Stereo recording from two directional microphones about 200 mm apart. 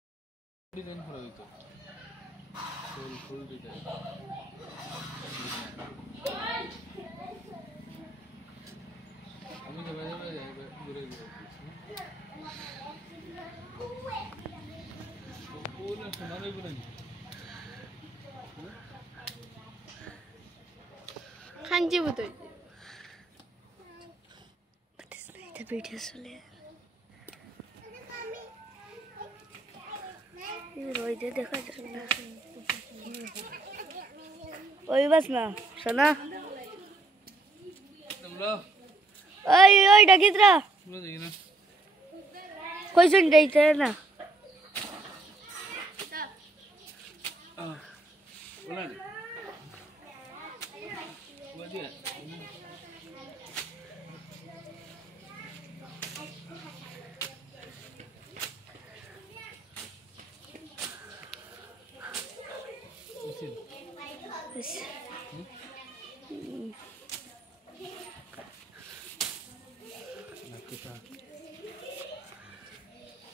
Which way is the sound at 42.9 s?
Centre (ahead or behind).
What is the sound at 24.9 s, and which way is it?
Whispering, 5° right (ahead or behind).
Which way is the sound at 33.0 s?
45° right (ahead or behind).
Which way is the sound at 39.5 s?
Centre (ahead or behind).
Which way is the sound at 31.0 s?
5° right (ahead or behind).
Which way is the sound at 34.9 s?
10° right (ahead or behind).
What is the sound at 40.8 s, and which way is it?
Speech, 15° left (ahead or behind).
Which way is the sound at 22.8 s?
Centre (ahead or behind).